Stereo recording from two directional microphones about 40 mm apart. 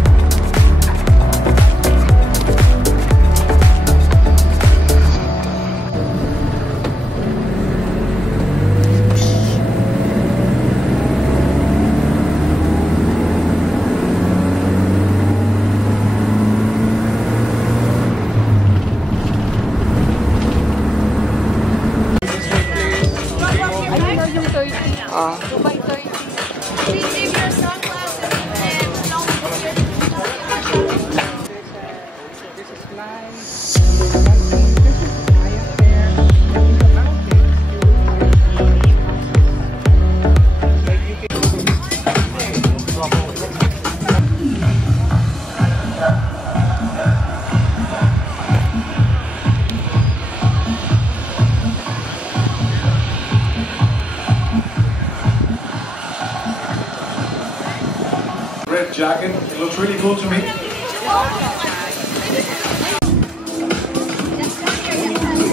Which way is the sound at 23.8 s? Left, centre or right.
Right.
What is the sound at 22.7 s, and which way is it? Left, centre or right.
Music, centre.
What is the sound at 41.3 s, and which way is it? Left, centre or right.
Music, left.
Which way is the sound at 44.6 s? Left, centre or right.
Centre.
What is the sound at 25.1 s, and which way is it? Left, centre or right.
Speech, centre.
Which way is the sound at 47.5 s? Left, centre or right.
Centre.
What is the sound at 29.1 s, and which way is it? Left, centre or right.
Music, left.